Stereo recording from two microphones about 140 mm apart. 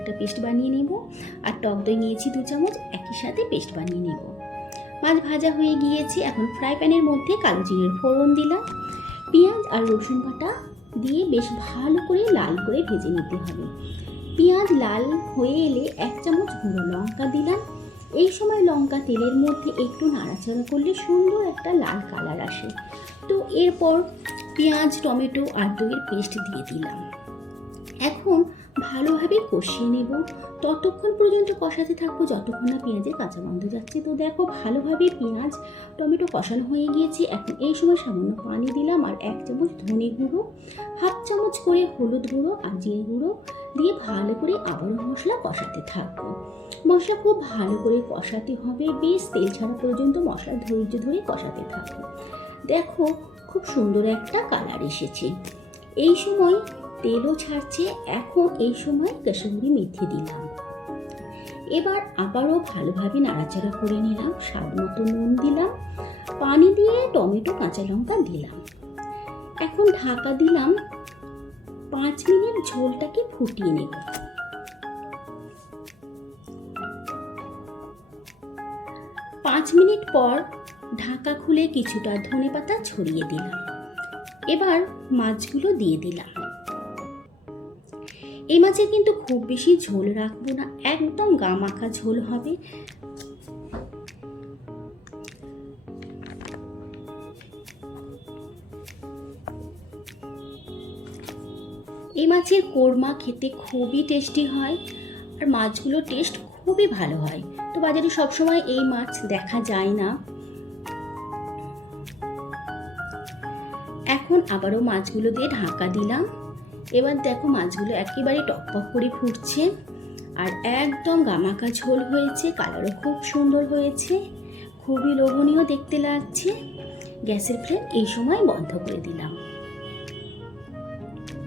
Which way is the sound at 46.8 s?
45° left (ahead or behind).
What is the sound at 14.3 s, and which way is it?
A woman's voice, 50° left (ahead or behind).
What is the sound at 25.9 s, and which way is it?
Speech, centre (ahead or behind).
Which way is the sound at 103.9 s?
50° left (ahead or behind).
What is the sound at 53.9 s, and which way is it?
Speech, 50° left (ahead or behind).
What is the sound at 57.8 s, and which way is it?
Speech, 45° left (ahead or behind).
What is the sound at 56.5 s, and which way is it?
A child's voice, centre (ahead or behind).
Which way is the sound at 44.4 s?
50° left (ahead or behind).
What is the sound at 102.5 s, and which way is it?
A woman's voice, 50° left (ahead or behind).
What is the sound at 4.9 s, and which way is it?
A woman's voice, 55° left (ahead or behind).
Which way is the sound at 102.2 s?
55° left (ahead or behind).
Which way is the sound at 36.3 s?
50° left (ahead or behind).